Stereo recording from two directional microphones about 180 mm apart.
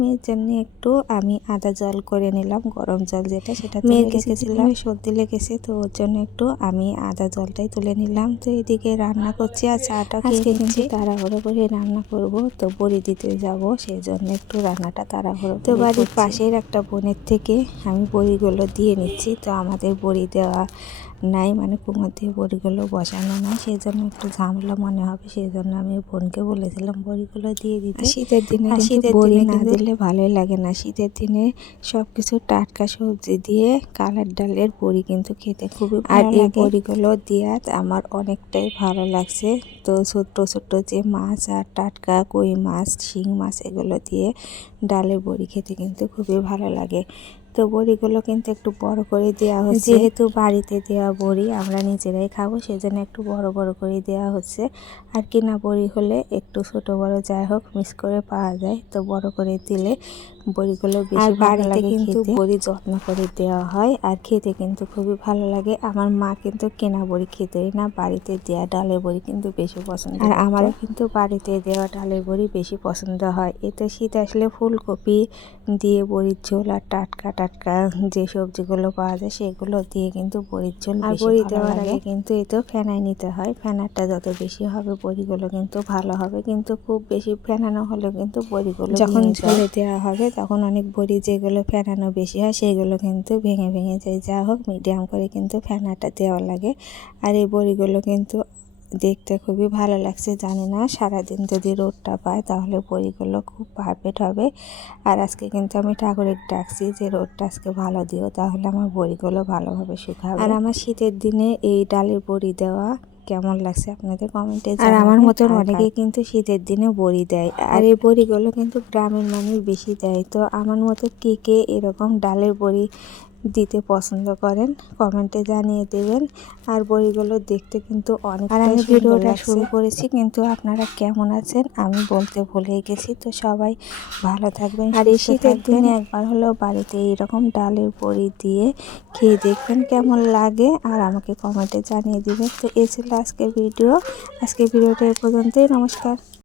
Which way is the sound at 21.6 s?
35° left (ahead or behind).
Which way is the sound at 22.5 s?
40° left (ahead or behind).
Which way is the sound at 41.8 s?
45° left (ahead or behind).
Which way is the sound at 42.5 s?
30° left (ahead or behind).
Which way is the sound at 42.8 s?
45° left (ahead or behind).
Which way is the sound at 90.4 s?
25° left (ahead or behind).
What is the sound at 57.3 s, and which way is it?
Speech, 30° left (ahead or behind).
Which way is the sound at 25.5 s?
25° left (ahead or behind).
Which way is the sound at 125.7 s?
40° left (ahead or behind).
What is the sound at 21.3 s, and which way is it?
Speech, 45° left (ahead or behind).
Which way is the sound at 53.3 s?
15° left (ahead or behind).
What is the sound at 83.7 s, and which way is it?
A woman's voice, 30° left (ahead or behind).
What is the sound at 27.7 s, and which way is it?
Speech, 45° left (ahead or behind).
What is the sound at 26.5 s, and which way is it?
Speech, 40° left (ahead or behind).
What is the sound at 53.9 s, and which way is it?
Speech, 30° left (ahead or behind).